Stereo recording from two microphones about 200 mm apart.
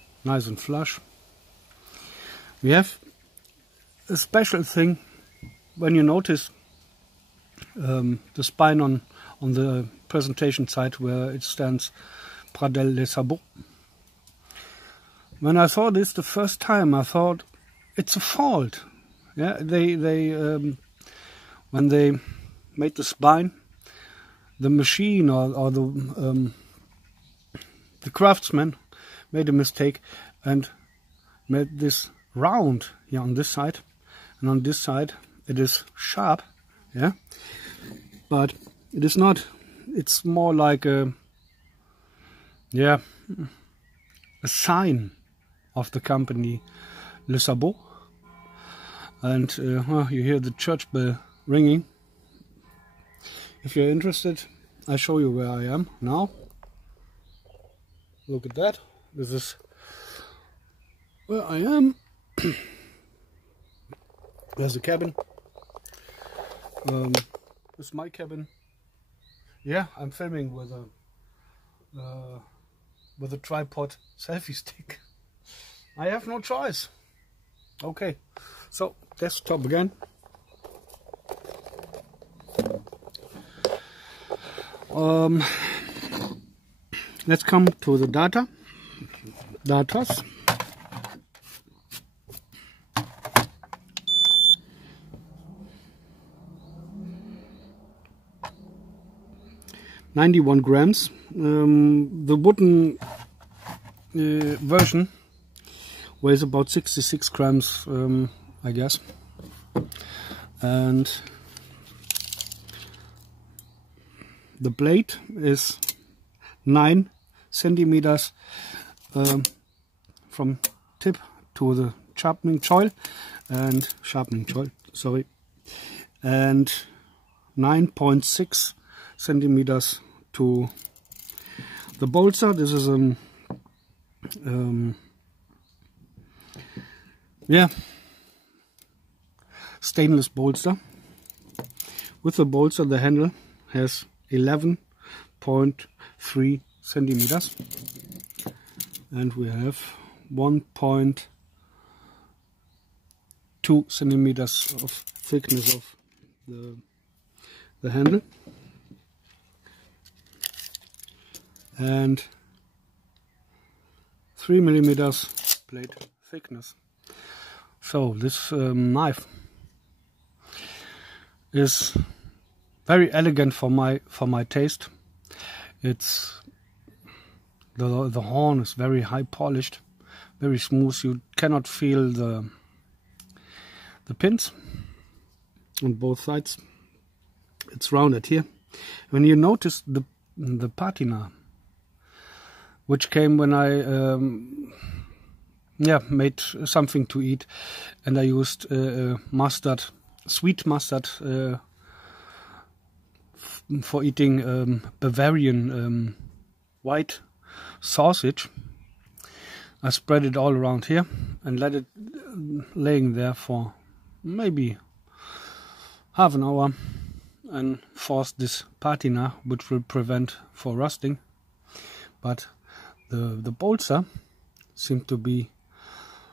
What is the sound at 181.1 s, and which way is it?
Speech, 5° right (ahead or behind).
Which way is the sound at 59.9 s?
15° right (ahead or behind).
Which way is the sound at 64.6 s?
40° left (ahead or behind).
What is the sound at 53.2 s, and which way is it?
Speech, 25° right (ahead or behind).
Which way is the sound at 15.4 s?
15° right (ahead or behind).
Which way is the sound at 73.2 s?
Centre (ahead or behind).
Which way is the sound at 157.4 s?
25° right (ahead or behind).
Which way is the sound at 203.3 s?
10° right (ahead or behind).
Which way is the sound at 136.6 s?
20° right (ahead or behind).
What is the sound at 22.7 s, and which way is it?
Speech, 5° right (ahead or behind).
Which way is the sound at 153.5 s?
40° right (ahead or behind).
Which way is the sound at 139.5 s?
15° right (ahead or behind).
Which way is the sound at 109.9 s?
25° right (ahead or behind).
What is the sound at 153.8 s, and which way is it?
Speech, 25° right (ahead or behind).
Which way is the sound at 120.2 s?
20° right (ahead or behind).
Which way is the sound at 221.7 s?
15° right (ahead or behind).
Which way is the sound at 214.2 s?
5° right (ahead or behind).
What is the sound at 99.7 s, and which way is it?
Speech, 15° right (ahead or behind).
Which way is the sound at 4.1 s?
15° right (ahead or behind).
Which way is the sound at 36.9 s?
15° right (ahead or behind).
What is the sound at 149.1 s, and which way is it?
Speech, 30° right (ahead or behind).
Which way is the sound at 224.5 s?
15° right (ahead or behind).